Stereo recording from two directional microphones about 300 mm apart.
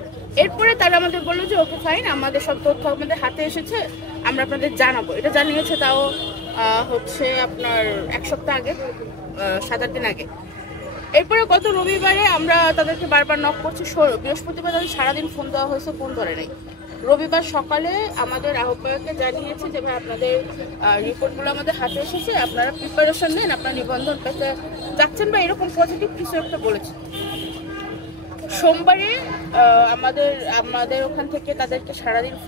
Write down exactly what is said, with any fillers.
এরপরে তারা আমাদের বললো যে ওকে ফাইন, আমাদের সব তথ্য আমাদের হাতে এসেছে, আমরা আপনাদের জানাবো। এটা জানিয়েছে তাও হচ্ছে আপনার এক সপ্তাহ আগে, সাত আট দিন আগে। এরপরে গত রবিবারে আমরা তাদেরকে বারবার নক করছি, বৃহস্পতিবার তাদের সারাদিন ফোন দেওয়া হয়েছে, ফোন ধরে নাই। রবিবার সকালে আমাদের আহ্বায়ককে জানিয়েছে যে ভাই আপনাদের রিপোর্টগুলো আমাদের হাতে এসেছে, আপনারা প্রিপারেশন নেন, আপনার নিবন্ধন পেতে যাচ্ছেন বা এরকম পজিটিভ কিছু একটা বলেছে। সোমবারে আমাদের আমাদের ওখান থেকে তাদেরকে সারাদিন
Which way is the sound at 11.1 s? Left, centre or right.
Left.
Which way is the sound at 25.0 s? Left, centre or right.
Left.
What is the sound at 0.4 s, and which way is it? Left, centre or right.
Speech, left.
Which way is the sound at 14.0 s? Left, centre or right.
Centre.